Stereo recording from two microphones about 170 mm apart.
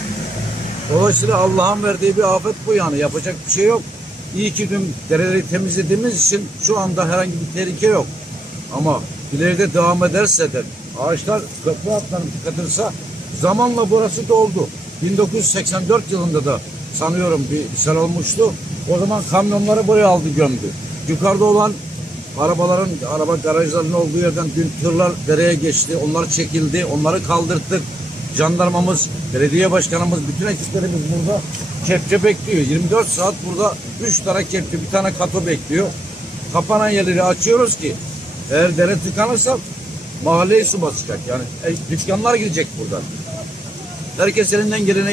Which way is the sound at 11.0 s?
20° right (ahead or behind).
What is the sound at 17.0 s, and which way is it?
Speech, 10° right (ahead or behind).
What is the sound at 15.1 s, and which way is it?
Speech, 20° right (ahead or behind).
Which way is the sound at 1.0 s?
10° right (ahead or behind).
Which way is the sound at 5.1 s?
5° right (ahead or behind).